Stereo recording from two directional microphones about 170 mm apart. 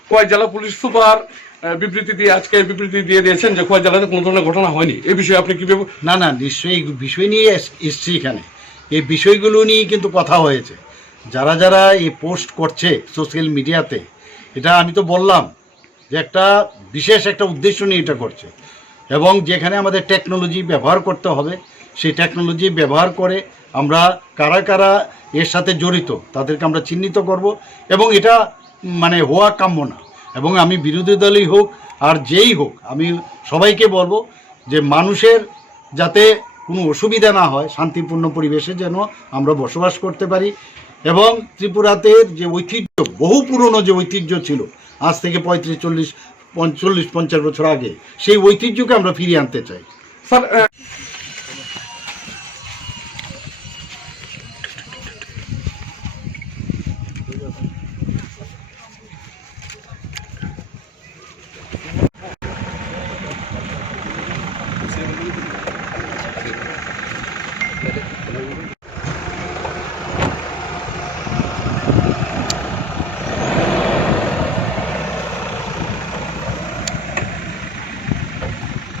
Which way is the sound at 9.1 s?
10° left (ahead or behind).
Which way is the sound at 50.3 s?
30° left (ahead or behind).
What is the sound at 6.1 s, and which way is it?
A man's voice, 5° left (ahead or behind).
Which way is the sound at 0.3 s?
25° left (ahead or behind).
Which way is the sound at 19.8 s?
10° left (ahead or behind).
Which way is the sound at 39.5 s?
10° left (ahead or behind).